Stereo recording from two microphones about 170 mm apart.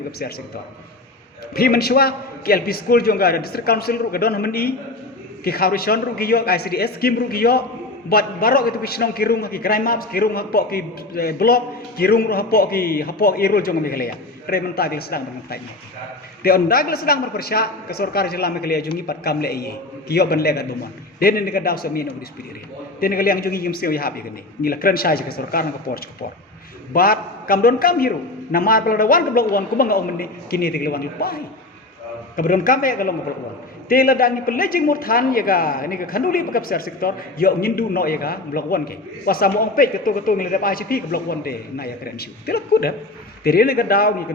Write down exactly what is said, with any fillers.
Gapsiar sektor. Pi mensyua ki L P school juga ada district council ru gadon hamani ki khawrishon ru ki yo I C D S scheme ru ki yo buat barok itu ki snong kirung ki crime maps kirung hapok ki blok kirung ru hapok ki hapok irul juga mekalaya. Re menta ki sedang mengentai. De ondag le sedang berpersya ke sarkar jila mekalaya jungi pat kam le iye. Ki yo ban le ga domon. Den ni ka daw so mi no dispidire. Den kali yang jungi yimse yo habi gani. Nila kran shaj ke sarkar na ka porch ko por. Bat kam don kam hiru nama peladawan ke blok uang ku bangga umende kini teglawan lupai kabron kam ya galong blok uang tela dangi pelejing murthan yaga ini ke khanduli pakap ser sektor yo ngindu no yaga blok uang ke wasamu ong pej ketu ketu ngeledap I C P ke blok uang de na ya keren shu tela kuda tere ne ga daw ni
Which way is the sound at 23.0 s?
60° left (ahead or behind).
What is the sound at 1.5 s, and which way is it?
A man's voice, 65° left (ahead or behind).